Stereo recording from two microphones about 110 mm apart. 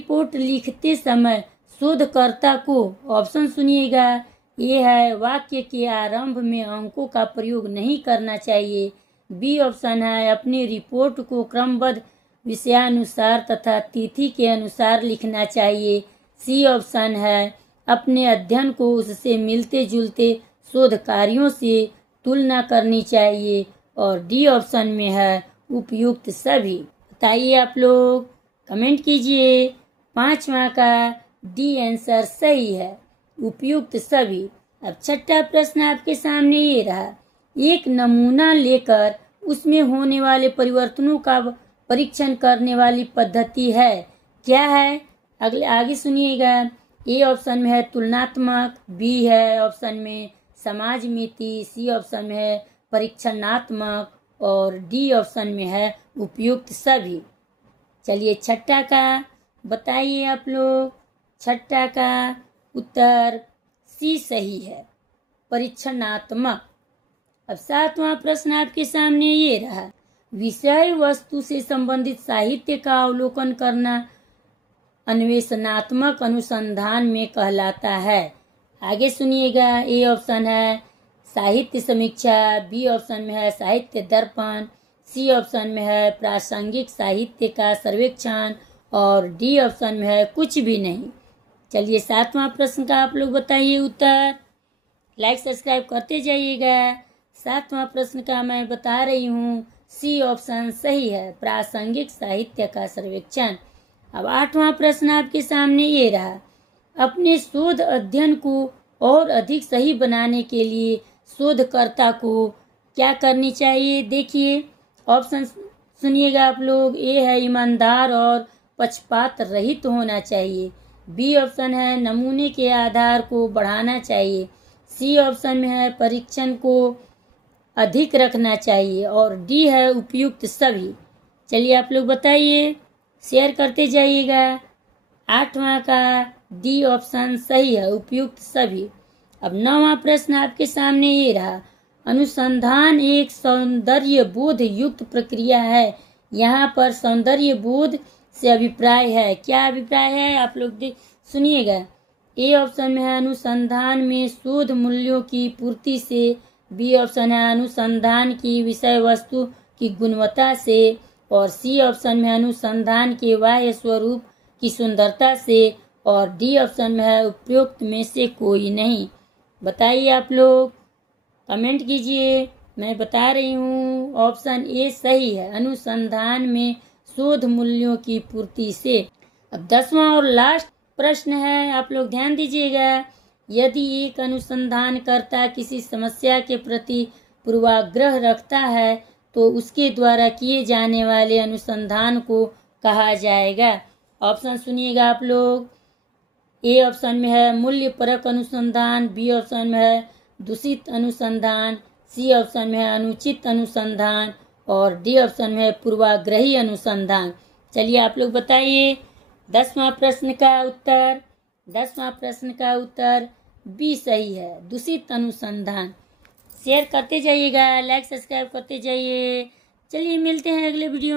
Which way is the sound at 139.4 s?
45° right (ahead or behind).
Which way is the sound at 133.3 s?
40° right (ahead or behind).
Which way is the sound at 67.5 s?
30° right (ahead or behind).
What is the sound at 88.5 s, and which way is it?
A woman's voice, 35° right (ahead or behind).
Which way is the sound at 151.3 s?
35° right (ahead or behind).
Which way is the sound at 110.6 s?
30° right (ahead or behind).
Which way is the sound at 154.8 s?
35° right (ahead or behind).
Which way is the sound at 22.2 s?
25° right (ahead or behind).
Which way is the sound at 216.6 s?
45° right (ahead or behind).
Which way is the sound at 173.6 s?
30° right (ahead or behind).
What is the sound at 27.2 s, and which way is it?
A woman's voice, 35° right (ahead or behind).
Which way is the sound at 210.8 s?
35° right (ahead or behind).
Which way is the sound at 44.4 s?
30° right (ahead or behind).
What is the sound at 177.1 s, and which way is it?
Speech, 35° right (ahead or behind).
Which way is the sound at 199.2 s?
40° right (ahead or behind).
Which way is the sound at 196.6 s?
40° right (ahead or behind).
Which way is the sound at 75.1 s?
30° right (ahead or behind).